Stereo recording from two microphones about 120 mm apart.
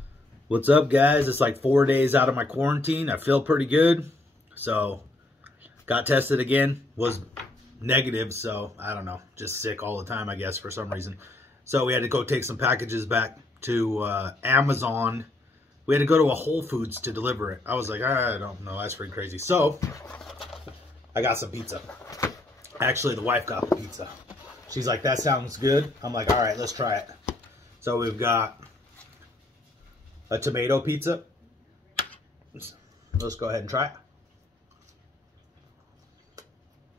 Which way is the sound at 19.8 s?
25° left (ahead or behind).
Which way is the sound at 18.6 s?
20° right (ahead or behind).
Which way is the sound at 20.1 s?
Centre (ahead or behind).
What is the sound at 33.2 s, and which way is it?
Speech, 30° right (ahead or behind).